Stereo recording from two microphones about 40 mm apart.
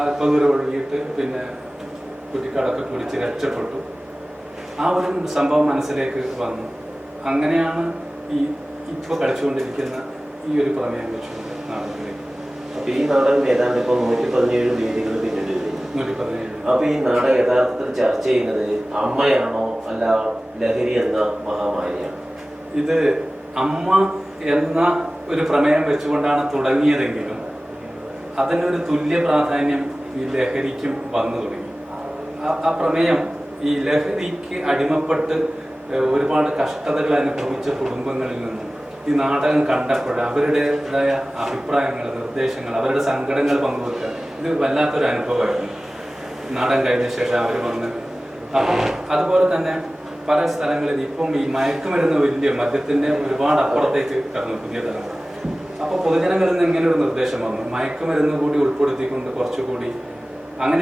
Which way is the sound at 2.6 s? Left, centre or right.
Centre.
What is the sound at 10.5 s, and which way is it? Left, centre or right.
A man's voice, centre.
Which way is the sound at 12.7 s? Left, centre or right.
Centre.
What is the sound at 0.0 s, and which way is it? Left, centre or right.
A man's voice, centre.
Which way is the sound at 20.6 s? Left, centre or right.
Centre.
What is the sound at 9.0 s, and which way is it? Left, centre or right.
A man's voice, centre.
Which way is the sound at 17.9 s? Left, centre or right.
Centre.